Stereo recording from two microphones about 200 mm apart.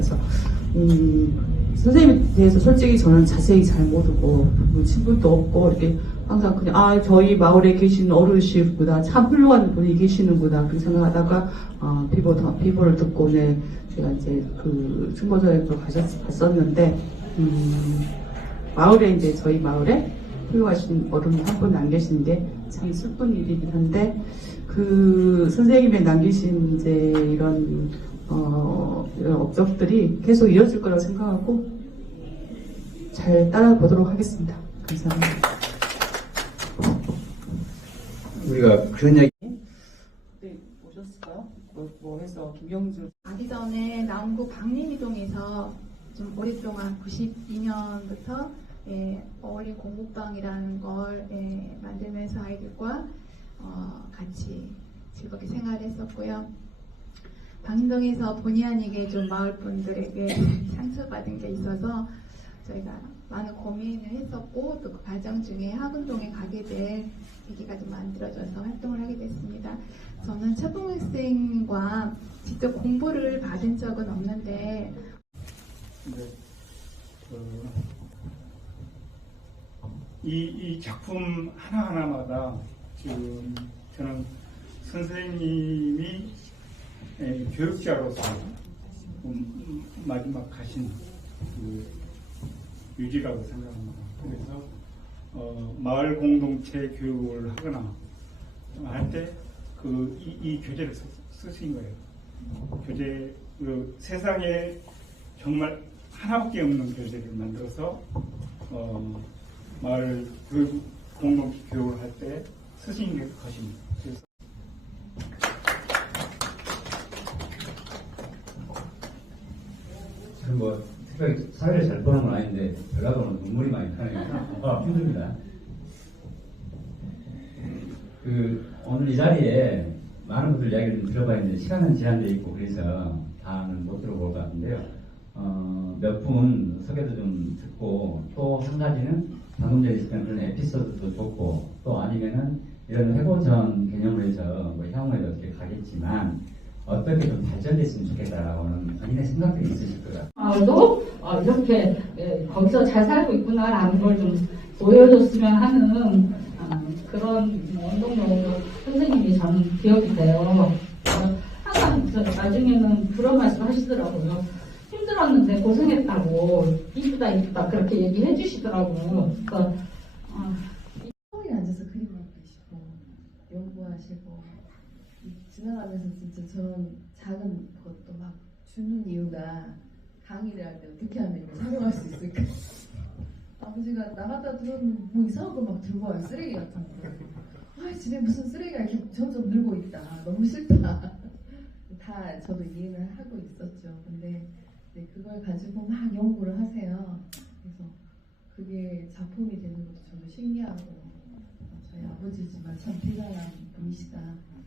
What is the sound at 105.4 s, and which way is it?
A man's voice, centre (ahead or behind).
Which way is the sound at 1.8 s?
Centre (ahead or behind).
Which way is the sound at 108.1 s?
15° left (ahead or behind).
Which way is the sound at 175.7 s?
Centre (ahead or behind).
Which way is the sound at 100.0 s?
Centre (ahead or behind).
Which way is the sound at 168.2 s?
Centre (ahead or behind).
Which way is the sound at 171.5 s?
Centre (ahead or behind).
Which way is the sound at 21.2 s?
Centre (ahead or behind).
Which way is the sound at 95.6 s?
Centre (ahead or behind).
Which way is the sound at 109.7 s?
Centre (ahead or behind).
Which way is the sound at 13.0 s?
Centre (ahead or behind).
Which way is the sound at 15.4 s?
Centre (ahead or behind).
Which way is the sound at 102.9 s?
Centre (ahead or behind).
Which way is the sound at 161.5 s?
Centre (ahead or behind).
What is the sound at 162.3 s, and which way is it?
A man's voice, centre (ahead or behind).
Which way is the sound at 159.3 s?
Centre (ahead or behind).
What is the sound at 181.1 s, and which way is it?
A man's voice, centre (ahead or behind).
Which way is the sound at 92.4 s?
Centre (ahead or behind).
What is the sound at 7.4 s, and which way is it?
A man's voice, centre (ahead or behind).